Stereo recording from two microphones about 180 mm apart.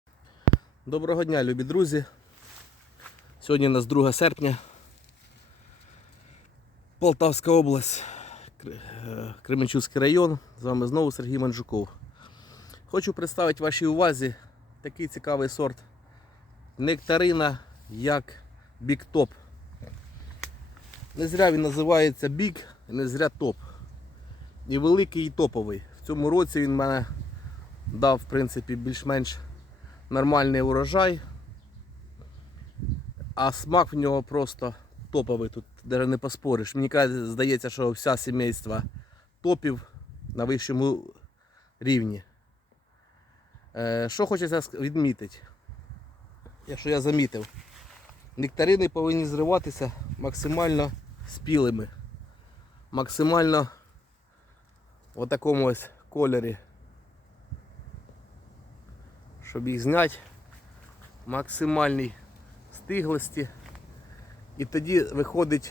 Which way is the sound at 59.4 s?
15° left (ahead or behind).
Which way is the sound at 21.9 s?
20° left (ahead or behind).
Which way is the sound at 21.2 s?
25° left (ahead or behind).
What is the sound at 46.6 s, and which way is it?
Speech, 20° left (ahead or behind).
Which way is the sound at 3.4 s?
30° left (ahead or behind).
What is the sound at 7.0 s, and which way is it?
A man's voice, 35° left (ahead or behind).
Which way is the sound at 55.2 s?
15° left (ahead or behind).